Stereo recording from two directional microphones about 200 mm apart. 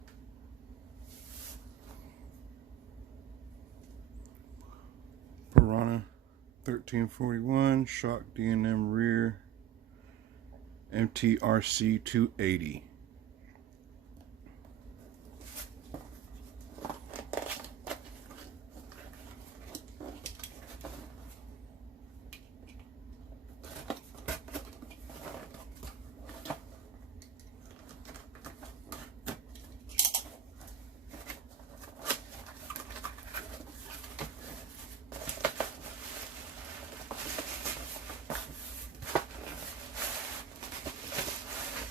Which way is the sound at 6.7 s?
55° right (ahead or behind).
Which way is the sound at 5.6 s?
55° right (ahead or behind).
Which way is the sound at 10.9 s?
60° right (ahead or behind).